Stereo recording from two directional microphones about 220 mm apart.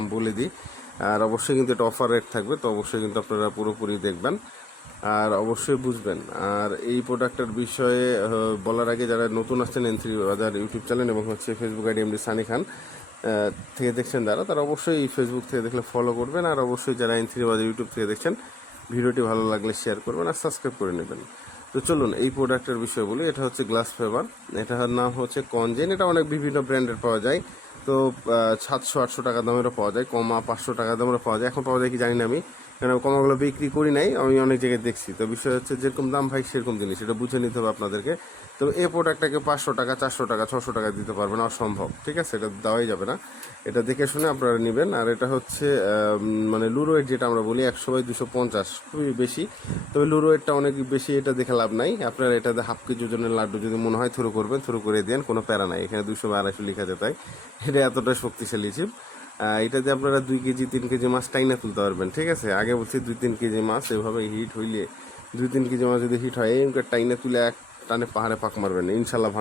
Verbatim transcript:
বলে দিই। আর অবশ্যই কিন্তু এটা অফার রেট থাকবে, তো অবশ্যই কিন্তু আপনারা পুরোপুরি দেখবেন আর অবশ্যই বুঝবেন। আর এই প্রোডাক্টের বিষয়ে বলার আগে যারা নতুন আসছেন এন থ্রি বাজার ইউটিউব চ্যানেল এবং হচ্ছে ফেসবুক আইডি এমডি সানি খান থেকে দেখছেন যারা, তারা অবশ্যই ফেসবুক থেকে দেখলে ফলো করবেন। আর অবশ্যই যারা এন থ্রি বাজার ইউটিউব থেকে দেখছেন ভিডিওটি ভালো লাগলে শেয়ার করবেন আর সাবস্ক্রাইব করে নেবেন। তো চলুন এই প্রোডাক্টের বিষয় বলি। এটা হচ্ছে গ্লাস ফাইবার, এটার নাম হচ্ছে কনজেন। এটা অনেক বিভিন্ন ব্র্যান্ডের পাওয়া যায়, তো সাতশো আটশো টাকা দামেরও পাওয়া যায়, কমা পাঁচশো টাকা দামেরও পাওয়া যায়। এখন পাওয়া যায় কি জানি না আমি, কেন কমাগুলো বিক্রি করি নাই, আমি অনেক জায়গায় দেখছি। তো বিষয় হচ্ছে যেরকম দাম ভাই সেরকম জিনিস, এটা বুঝে নিতে হবে আপনাদেরকে। তো এই প্রোডাক্টটাকে পাঁচশো টাকা চারশো টাকা ছশো টাকা দিতে পারবে না, অসম্ভব, ঠিক আছে, এটা দেওয়াই যাবে না। এটা দেখে শুনে আপনারা নেবেন। আর এটা হচ্ছে মানে লুরোয়েট যেটা আমরা বলি একশো বাই দুশো পঞ্চাশ, খুবই বেশি, তবে লুরোয়েটটা অনেক বেশি, এটা দেখে লাভ নাই। আপনারা এটাতে হাফ কেজি ওজনের লাড্ডু যদি মনে হয় থ্রো করবেন, থ্রো করে দেন, কোনো প্যারা নাই। এখানে দুশো বা আড়াইশো লিখা যায়, তাই এটা এতটা শক্তিশালী চিপ। এটাতে আপনারা দুই কেজি তিন কেজি মাছ টাইনা তুলতে পারবেন, ঠিক আছে। আগে বলছি দুই তিন কেজি মাছ এভাবে হিট হইলে, দুই তিন কেজি মাছ যদি হিট হয় এই টাইনা তুলে এক টানে পাহাড়ে পাক মারবেন ইনশাল্লাহ।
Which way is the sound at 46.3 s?
20° left (ahead or behind).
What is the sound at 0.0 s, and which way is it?
Speech, 15° left (ahead or behind).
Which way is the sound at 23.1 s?
15° left (ahead or behind).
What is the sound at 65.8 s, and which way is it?
Speech, 20° left (ahead or behind).